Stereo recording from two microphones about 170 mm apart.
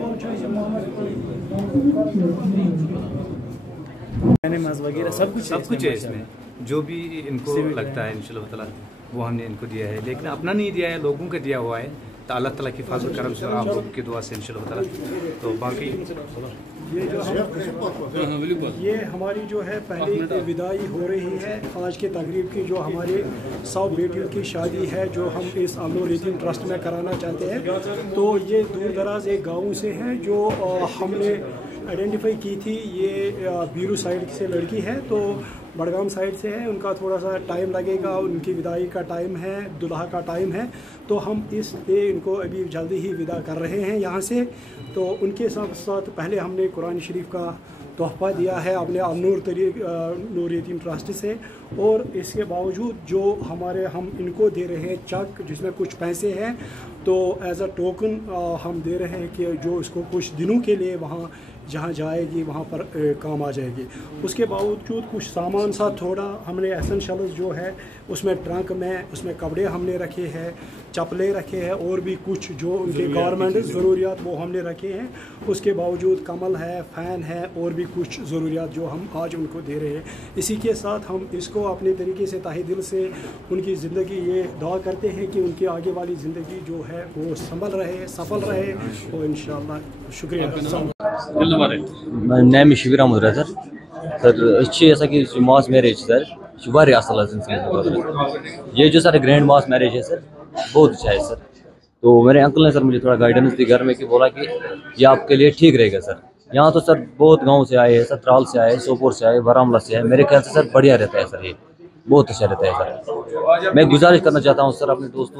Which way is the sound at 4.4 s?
60° left (ahead or behind).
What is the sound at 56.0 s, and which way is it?
Speech, centre (ahead or behind).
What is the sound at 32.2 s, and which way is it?
A man's voice, 5° left (ahead or behind).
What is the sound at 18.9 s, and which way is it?
Speech, 5° left (ahead or behind).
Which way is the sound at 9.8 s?
Centre (ahead or behind).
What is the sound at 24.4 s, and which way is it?
Speech, centre (ahead or behind).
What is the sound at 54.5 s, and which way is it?
Speech, 10° right (ahead or behind).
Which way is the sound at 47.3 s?
15° right (ahead or behind).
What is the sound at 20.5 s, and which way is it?
Speech, centre (ahead or behind).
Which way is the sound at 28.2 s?
10° left (ahead or behind).